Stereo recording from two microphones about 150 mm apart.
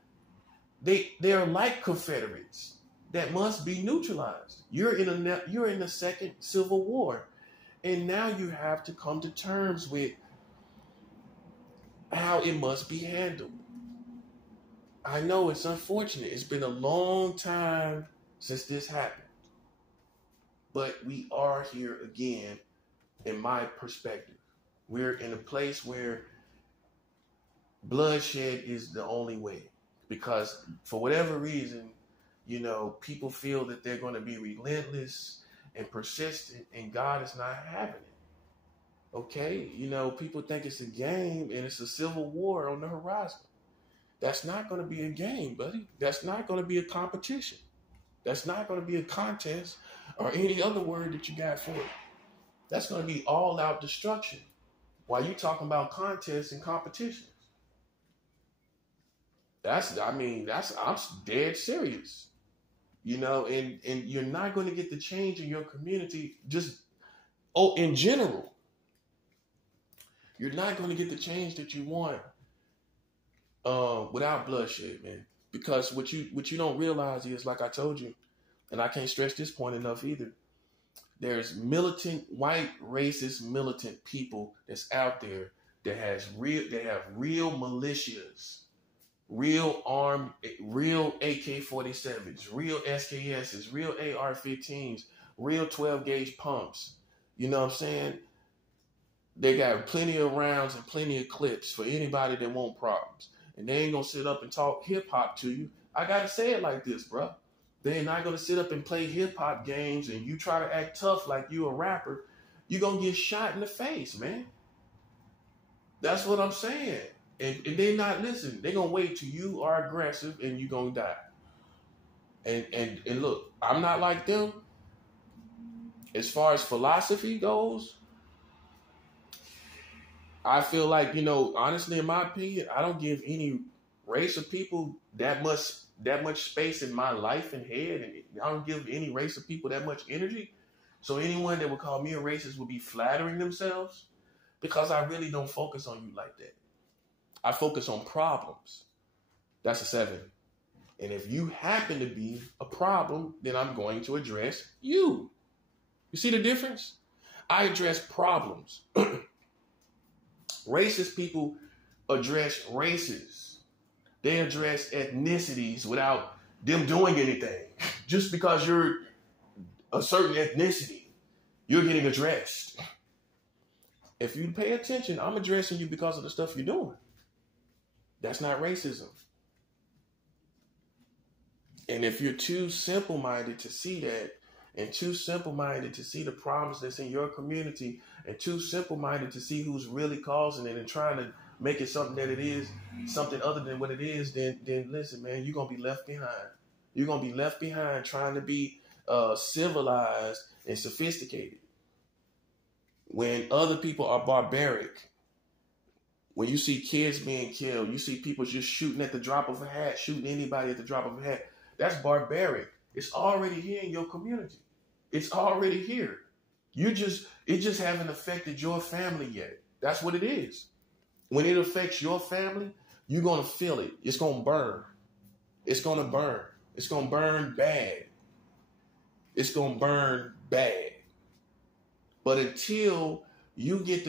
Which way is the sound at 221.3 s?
25° right (ahead or behind).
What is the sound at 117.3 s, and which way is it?
Speech, 25° right (ahead or behind).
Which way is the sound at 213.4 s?
20° right (ahead or behind).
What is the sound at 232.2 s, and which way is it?
Speech, 35° right (ahead or behind).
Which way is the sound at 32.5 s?
20° right (ahead or behind).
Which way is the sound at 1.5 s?
25° right (ahead or behind).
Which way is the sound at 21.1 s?
25° right (ahead or behind).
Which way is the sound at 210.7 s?
25° right (ahead or behind).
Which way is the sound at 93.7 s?
20° right (ahead or behind).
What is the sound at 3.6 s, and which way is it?
Speech, 30° right (ahead or behind).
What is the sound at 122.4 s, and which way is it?
Speech, 30° right (ahead or behind).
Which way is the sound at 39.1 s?
35° right (ahead or behind).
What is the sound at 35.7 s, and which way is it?
Speech, 25° right (ahead or behind).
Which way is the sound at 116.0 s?
25° right (ahead or behind).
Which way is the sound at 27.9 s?
25° right (ahead or behind).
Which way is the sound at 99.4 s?
30° right (ahead or behind).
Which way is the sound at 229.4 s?
40° right (ahead or behind).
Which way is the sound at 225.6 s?
35° right (ahead or behind).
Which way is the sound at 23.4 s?
25° right (ahead or behind).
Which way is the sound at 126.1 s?
30° right (ahead or behind).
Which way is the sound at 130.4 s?
30° right (ahead or behind).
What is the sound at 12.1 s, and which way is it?
Speech, 30° right (ahead or behind).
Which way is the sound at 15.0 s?
30° right (ahead or behind).